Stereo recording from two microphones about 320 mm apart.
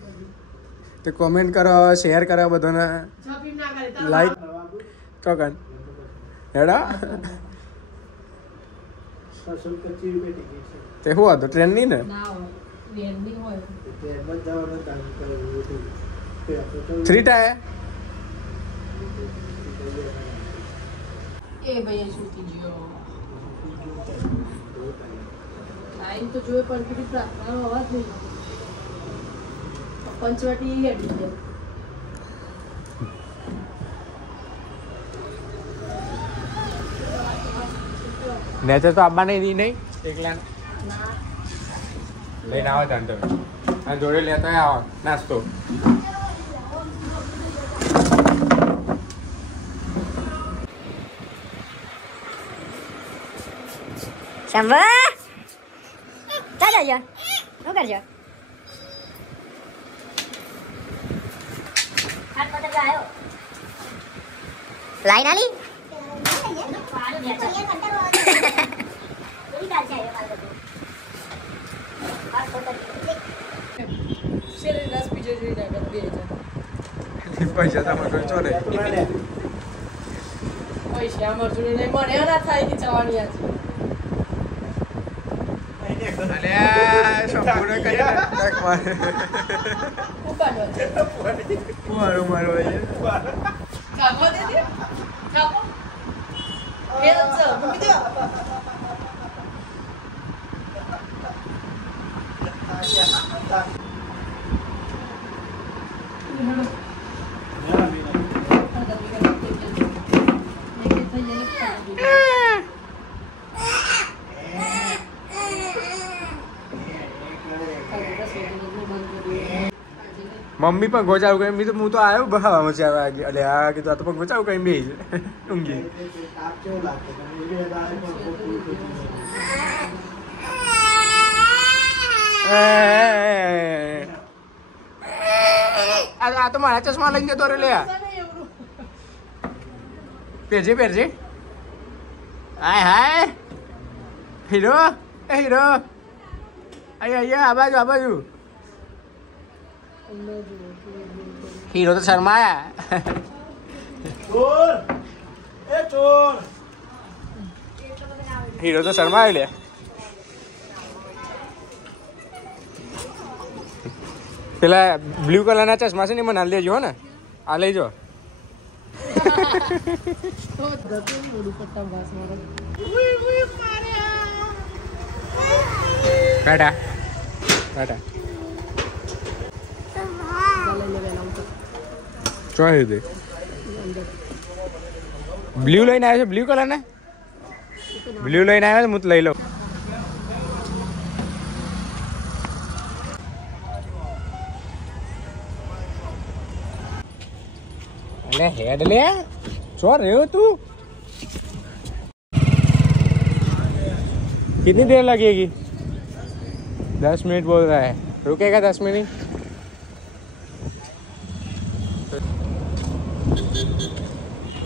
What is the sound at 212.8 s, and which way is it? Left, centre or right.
Vehicle, centre.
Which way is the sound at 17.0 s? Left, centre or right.
Centre.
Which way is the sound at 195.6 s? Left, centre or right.
Centre.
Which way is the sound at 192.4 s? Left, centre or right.
Centre.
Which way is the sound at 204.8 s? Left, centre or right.
Centre.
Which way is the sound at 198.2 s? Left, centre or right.
Centre.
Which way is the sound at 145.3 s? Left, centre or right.
Centre.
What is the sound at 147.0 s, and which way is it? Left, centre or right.
A man's voice, centre.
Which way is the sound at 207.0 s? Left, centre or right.
Centre.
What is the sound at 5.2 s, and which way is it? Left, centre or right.
Speech, centre.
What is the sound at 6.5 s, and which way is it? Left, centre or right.
Speech, centre.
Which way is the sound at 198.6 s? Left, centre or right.
Centre.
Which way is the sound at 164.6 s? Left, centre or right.
Centre.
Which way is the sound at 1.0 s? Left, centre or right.
Centre.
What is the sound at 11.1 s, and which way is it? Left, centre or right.
Speech, centre.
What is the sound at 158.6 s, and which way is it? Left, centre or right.
Speech, centre.